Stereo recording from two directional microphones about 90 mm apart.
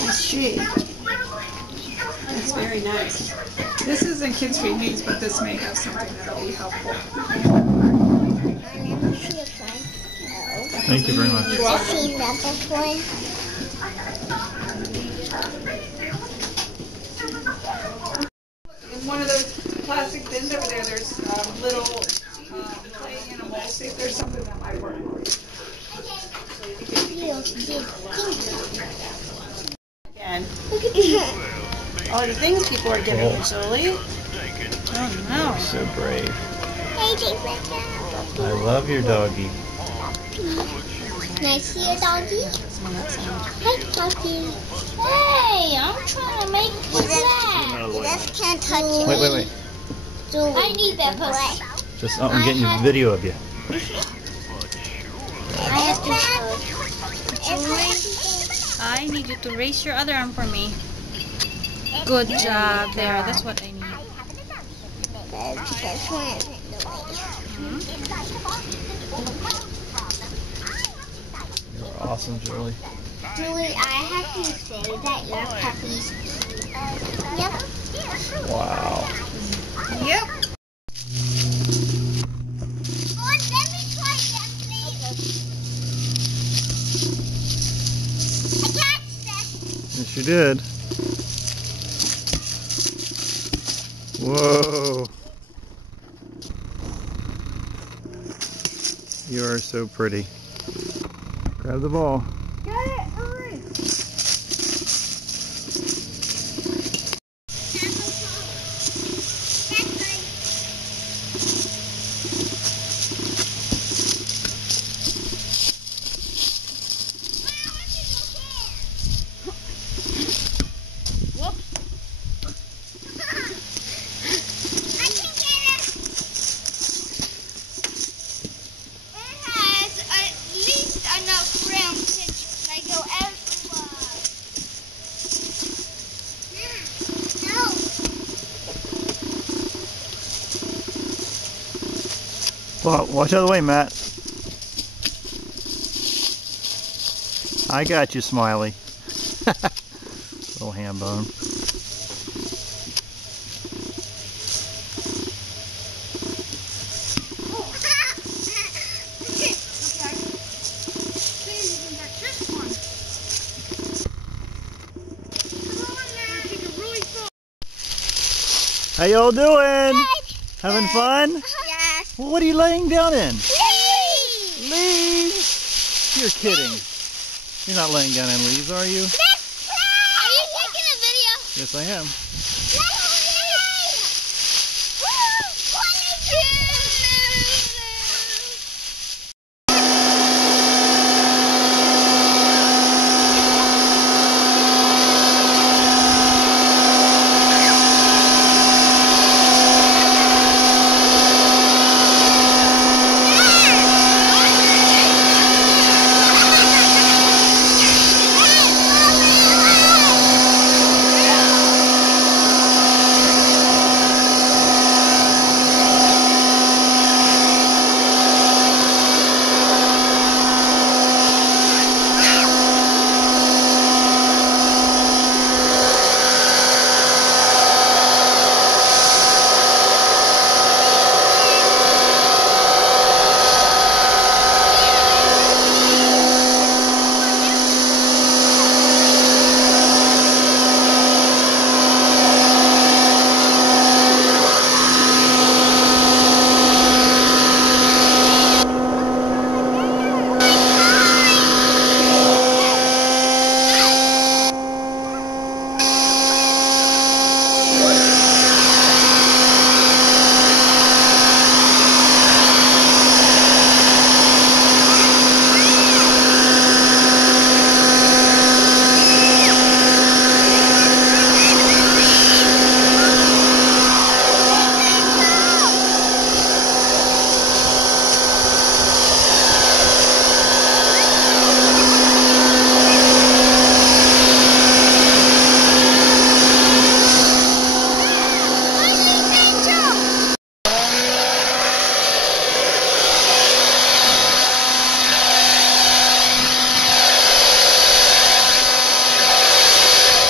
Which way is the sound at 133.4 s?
25° right (ahead or behind).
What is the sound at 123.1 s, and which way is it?
Cat, 10° left (ahead or behind).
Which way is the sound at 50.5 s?
60° right (ahead or behind).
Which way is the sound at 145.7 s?
25° left (ahead or behind).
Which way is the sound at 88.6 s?
5° right (ahead or behind).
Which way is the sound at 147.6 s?
20° right (ahead or behind).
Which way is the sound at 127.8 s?
20° right (ahead or behind).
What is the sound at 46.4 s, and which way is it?
Children playing, 60° right (ahead or behind).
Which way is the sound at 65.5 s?
25° left (ahead or behind).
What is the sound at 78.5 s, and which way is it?
Speech, 5° right (ahead or behind).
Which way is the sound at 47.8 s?
5° right (ahead or behind).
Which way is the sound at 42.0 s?
60° right (ahead or behind).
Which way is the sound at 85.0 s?
5° left (ahead or behind).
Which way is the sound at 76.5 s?
15° left (ahead or behind).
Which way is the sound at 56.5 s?
20° left (ahead or behind).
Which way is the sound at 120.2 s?
15° left (ahead or behind).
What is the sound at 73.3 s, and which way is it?
Speech, 30° left (ahead or behind).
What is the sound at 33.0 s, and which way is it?
Speech, 45° right (ahead or behind).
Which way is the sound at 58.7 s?
15° right (ahead or behind).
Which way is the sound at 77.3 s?
5° left (ahead or behind).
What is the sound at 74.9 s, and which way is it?
Speech, 40° left (ahead or behind).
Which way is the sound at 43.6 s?
60° right (ahead or behind).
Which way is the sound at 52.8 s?
5° right (ahead or behind).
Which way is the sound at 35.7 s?
10° left (ahead or behind).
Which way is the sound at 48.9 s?
Centre (ahead or behind).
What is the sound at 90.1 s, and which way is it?
Speech, 5° right (ahead or behind).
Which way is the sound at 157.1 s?
5° right (ahead or behind).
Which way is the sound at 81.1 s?
20° right (ahead or behind).